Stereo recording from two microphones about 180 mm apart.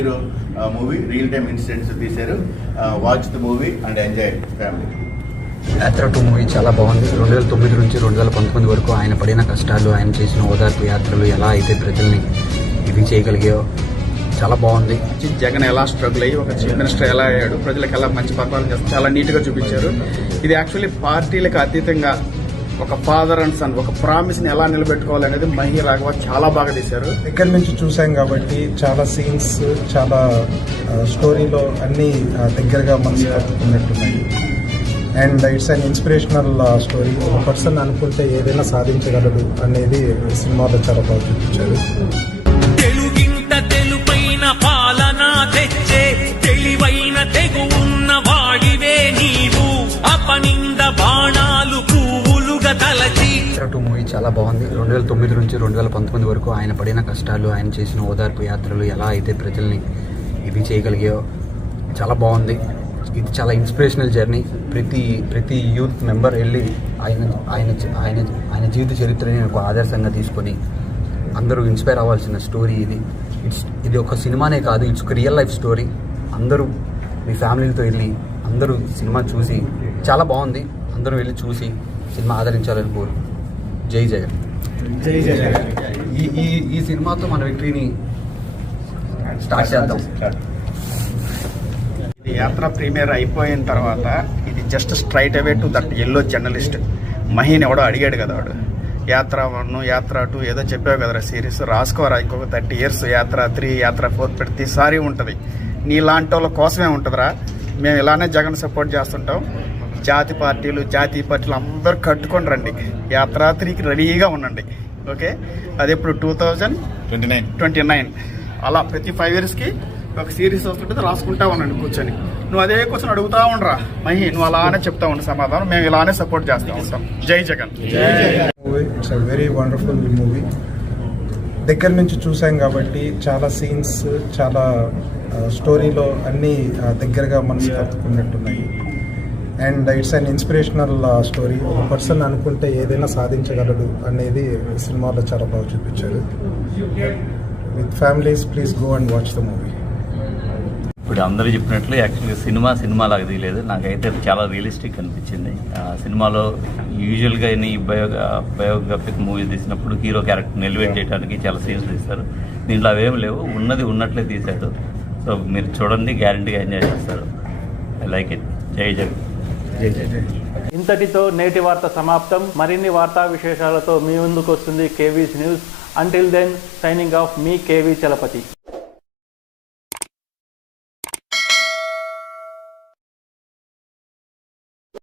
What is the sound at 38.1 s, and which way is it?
Speech, centre (ahead or behind).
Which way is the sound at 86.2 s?
Centre (ahead or behind).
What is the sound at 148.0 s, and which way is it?
Speech, 10° left (ahead or behind).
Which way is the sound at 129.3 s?
5° left (ahead or behind).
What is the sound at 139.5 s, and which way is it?
Speech, centre (ahead or behind).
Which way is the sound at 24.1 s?
15° left (ahead or behind).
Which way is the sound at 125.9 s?
5° left (ahead or behind).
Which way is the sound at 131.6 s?
Centre (ahead or behind).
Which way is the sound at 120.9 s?
10° left (ahead or behind).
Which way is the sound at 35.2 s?
Centre (ahead or behind).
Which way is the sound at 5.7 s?
Centre (ahead or behind).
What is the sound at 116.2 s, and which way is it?
Speech, 10° left (ahead or behind).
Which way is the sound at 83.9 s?
Centre (ahead or behind).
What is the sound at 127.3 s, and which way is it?
A man's voice, centre (ahead or behind).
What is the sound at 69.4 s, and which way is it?
Speech, 15° left (ahead or behind).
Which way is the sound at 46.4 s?
Centre (ahead or behind).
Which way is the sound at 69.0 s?
20° left (ahead or behind).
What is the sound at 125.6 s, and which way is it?
A man's voice, 10° right (ahead or behind).